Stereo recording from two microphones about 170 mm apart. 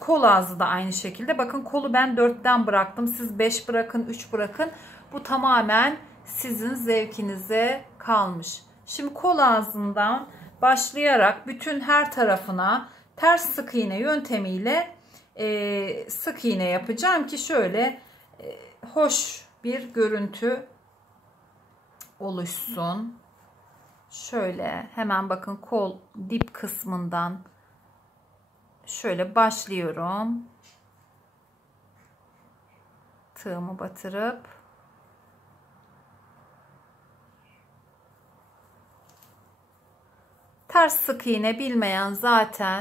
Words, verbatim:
Kol ağzı da aynı şekilde. Bakın kolu ben dörtten bıraktım. Siz beş bırakın, üç bırakın. Bu tamamen sizin zevkinize kalmış. Şimdi kol ağzından başlayarak bütün her tarafına ters sık iğne yöntemiyle e, sık iğne yapacağım ki şöyle e, hoş bir görüntü oluşsun. Şöyle hemen bakın kol dip kısmından şöyle başlıyorum. Tığımı batırıp ters sık iğne bilmeyen zaten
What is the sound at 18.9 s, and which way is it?
Speech, 25° left (ahead or behind).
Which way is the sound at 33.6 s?
5° left (ahead or behind).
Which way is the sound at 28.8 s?
15° left (ahead or behind).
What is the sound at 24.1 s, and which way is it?
A woman's voice, 20° left (ahead or behind).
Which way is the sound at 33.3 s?
15° left (ahead or behind).